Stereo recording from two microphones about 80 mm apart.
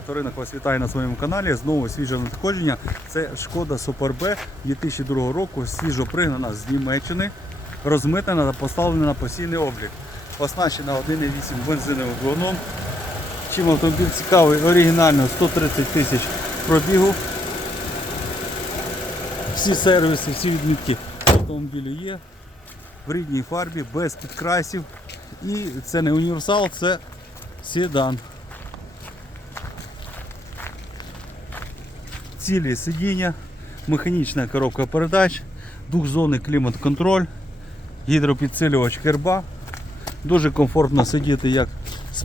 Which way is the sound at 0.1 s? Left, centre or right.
Left.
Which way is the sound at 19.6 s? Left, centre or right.
Left.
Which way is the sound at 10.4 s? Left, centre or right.
Left.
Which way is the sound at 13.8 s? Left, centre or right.
Left.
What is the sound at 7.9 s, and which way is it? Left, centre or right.
Speech, left.